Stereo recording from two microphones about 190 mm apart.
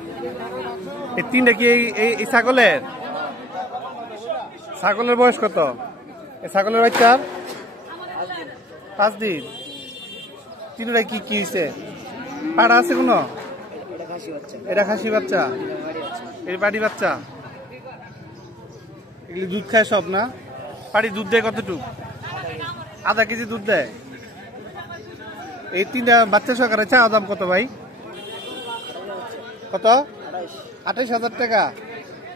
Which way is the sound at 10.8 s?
15° right (ahead or behind).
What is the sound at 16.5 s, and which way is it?
A man's voice, 5° right (ahead or behind).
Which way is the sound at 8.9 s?
15° right (ahead or behind).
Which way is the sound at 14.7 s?
15° right (ahead or behind).